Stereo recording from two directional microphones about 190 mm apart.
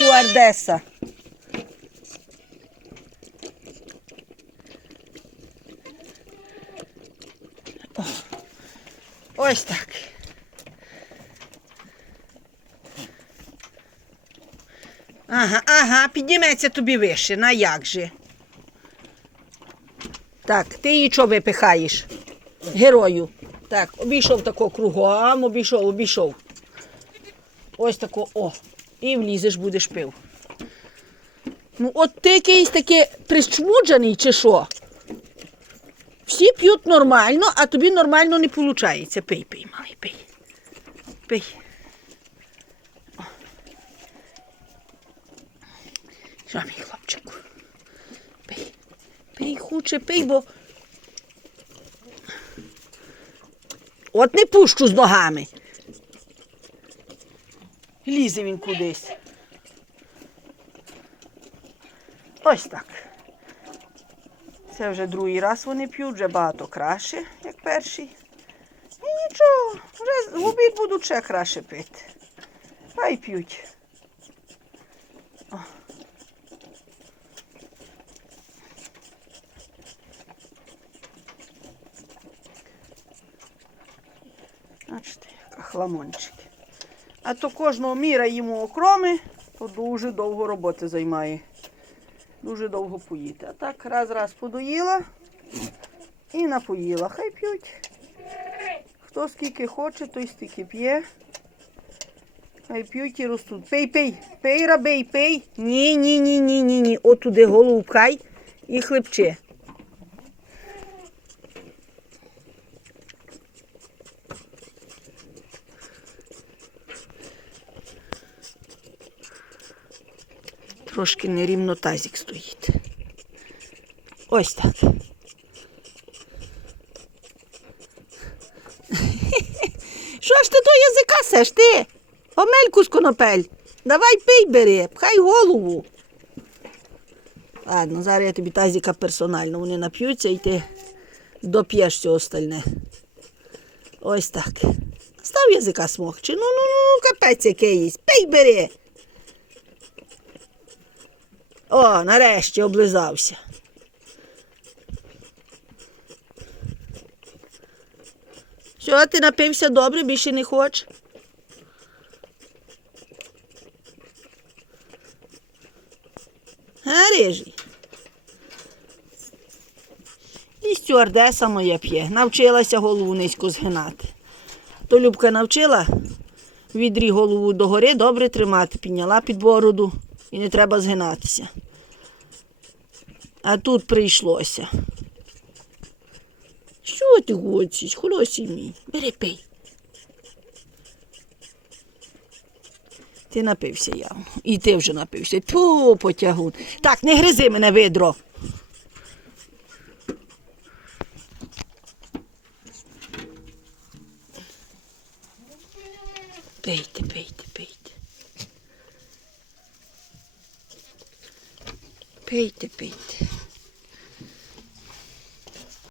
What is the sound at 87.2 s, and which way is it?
Speech, 15° right (ahead or behind).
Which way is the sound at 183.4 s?
40° right (ahead or behind).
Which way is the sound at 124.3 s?
40° right (ahead or behind).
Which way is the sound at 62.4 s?
10° right (ahead or behind).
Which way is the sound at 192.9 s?
40° right (ahead or behind).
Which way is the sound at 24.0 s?
35° right (ahead or behind).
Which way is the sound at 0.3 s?
15° right (ahead or behind).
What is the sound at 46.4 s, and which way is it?
Speech, 20° right (ahead or behind).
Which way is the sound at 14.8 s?
Centre (ahead or behind).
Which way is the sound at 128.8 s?
25° right (ahead or behind).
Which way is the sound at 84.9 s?
10° right (ahead or behind).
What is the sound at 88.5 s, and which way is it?
Speech, 5° right (ahead or behind).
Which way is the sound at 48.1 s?
25° right (ahead or behind).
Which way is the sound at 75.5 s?
10° right (ahead or behind).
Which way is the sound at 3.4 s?
45° right (ahead or behind).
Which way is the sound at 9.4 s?
5° right (ahead or behind).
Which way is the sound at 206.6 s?
30° right (ahead or behind).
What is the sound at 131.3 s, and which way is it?
A woman's voice, 30° right (ahead or behind).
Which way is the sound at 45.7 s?
15° right (ahead or behind).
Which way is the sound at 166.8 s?
30° right (ahead or behind).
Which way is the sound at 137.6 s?
45° right (ahead or behind).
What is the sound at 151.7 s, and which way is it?
Speech, 40° right (ahead or behind).